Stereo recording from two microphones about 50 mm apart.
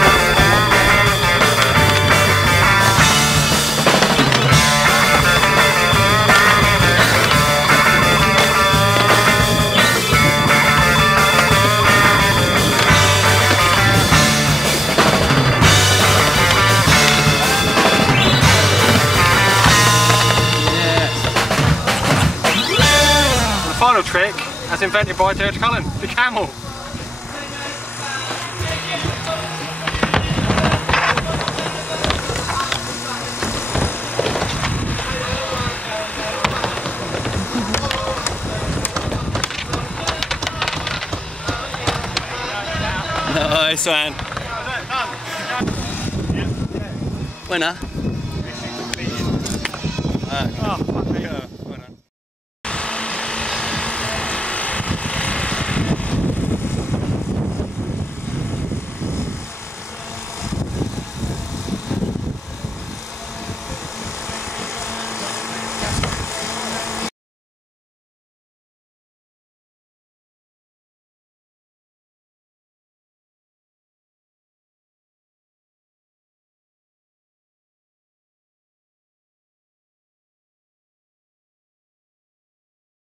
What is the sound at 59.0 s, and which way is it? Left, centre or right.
Vehicle, left.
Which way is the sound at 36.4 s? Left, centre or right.
Centre.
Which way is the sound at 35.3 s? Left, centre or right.
Left.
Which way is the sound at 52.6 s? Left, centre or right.
Left.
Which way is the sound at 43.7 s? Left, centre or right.
Centre.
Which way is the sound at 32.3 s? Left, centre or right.
Centre.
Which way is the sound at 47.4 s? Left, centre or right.
Centre.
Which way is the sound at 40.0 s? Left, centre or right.
Centre.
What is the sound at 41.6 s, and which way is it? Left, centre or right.
Music, centre.